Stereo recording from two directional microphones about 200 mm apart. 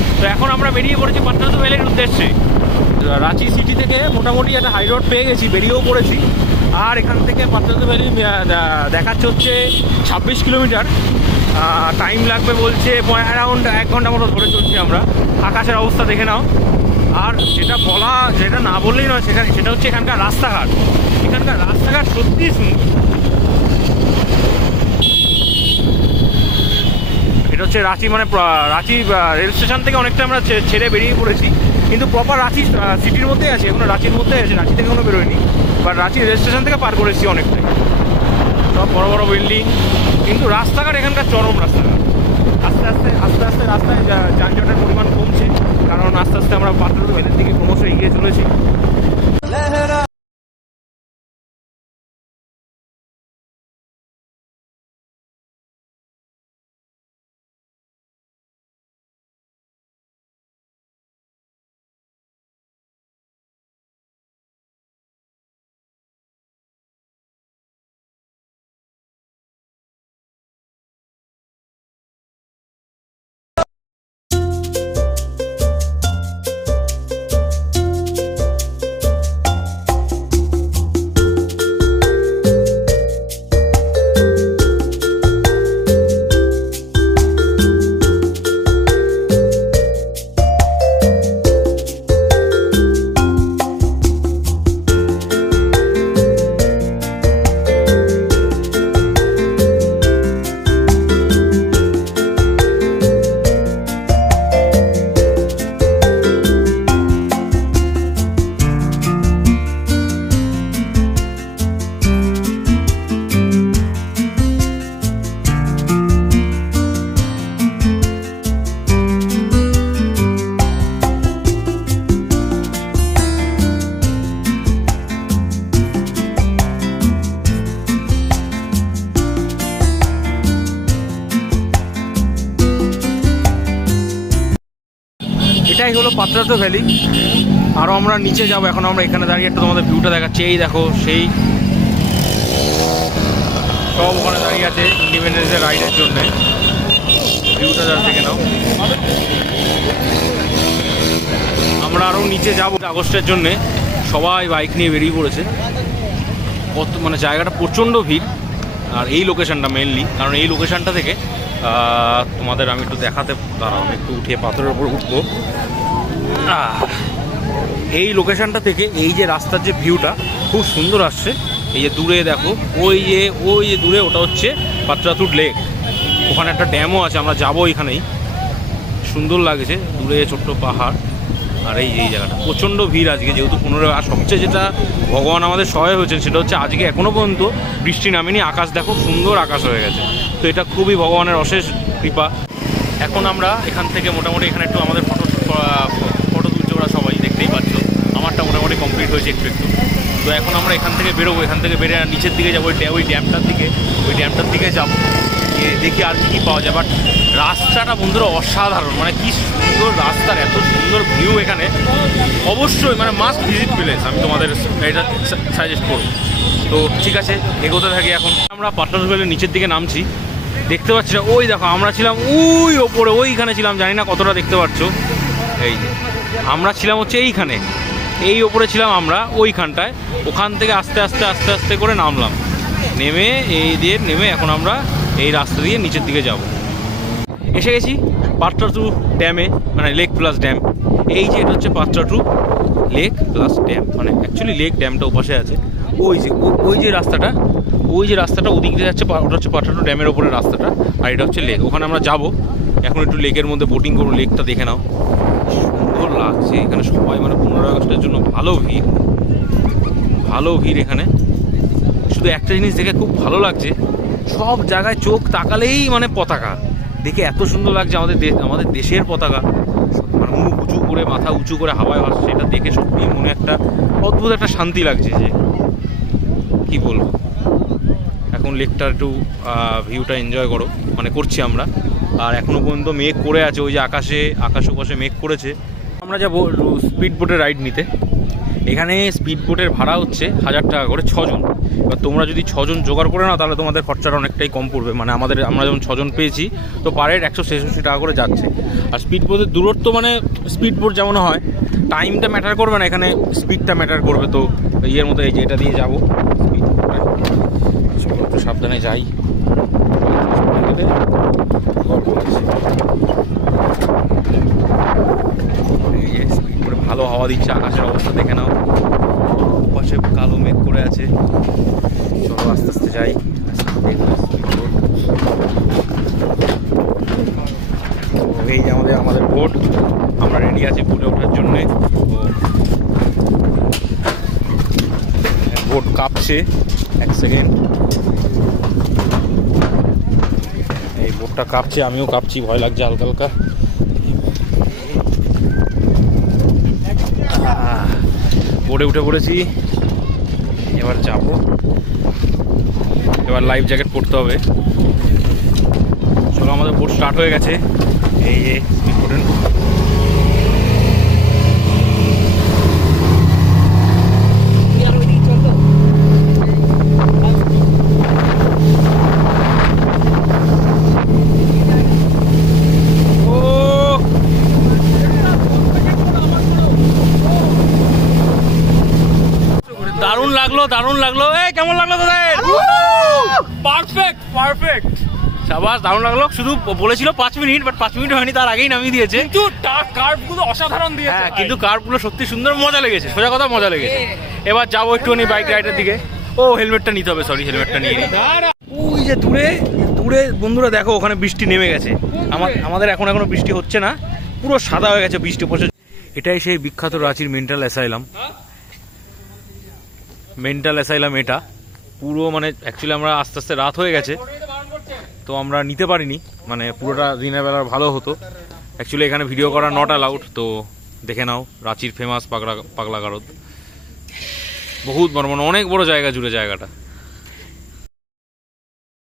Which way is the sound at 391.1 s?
15° left (ahead or behind).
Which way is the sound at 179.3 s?
5° left (ahead or behind).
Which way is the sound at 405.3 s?
Centre (ahead or behind).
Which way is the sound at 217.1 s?
5° right (ahead or behind).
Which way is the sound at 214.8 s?
Centre (ahead or behind).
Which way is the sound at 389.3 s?
30° right (ahead or behind).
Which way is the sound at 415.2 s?
10° left (ahead or behind).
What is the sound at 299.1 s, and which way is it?
Speech, 35° left (ahead or behind).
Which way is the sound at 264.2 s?
15° left (ahead or behind).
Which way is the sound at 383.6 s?
30° right (ahead or behind).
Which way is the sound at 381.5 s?
Centre (ahead or behind).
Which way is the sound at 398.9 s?
Centre (ahead or behind).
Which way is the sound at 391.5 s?
Centre (ahead or behind).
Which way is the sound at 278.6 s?
Centre (ahead or behind).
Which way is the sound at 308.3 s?
20° left (ahead or behind).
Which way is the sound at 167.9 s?
10° left (ahead or behind).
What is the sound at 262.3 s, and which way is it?
Speech, 10° left (ahead or behind).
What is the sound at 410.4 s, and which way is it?
Speech, 5° left (ahead or behind).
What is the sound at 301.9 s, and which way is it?
Speech, 10° left (ahead or behind).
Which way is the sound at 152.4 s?
10° left (ahead or behind).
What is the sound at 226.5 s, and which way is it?
Speech, centre (ahead or behind).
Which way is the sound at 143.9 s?
10° left (ahead or behind).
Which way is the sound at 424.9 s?
Centre (ahead or behind).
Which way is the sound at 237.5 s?
5° left (ahead or behind).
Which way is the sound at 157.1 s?
Centre (ahead or behind).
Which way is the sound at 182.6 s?
10° left (ahead or behind).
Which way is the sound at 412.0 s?
5° right (ahead or behind).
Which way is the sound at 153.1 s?
Centre (ahead or behind).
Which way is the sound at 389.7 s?
20° right (ahead or behind).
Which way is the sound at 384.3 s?
15° right (ahead or behind).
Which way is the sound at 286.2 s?
10° left (ahead or behind).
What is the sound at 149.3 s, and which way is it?
Music, 50° left (ahead or behind).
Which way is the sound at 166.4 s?
Centre (ahead or behind).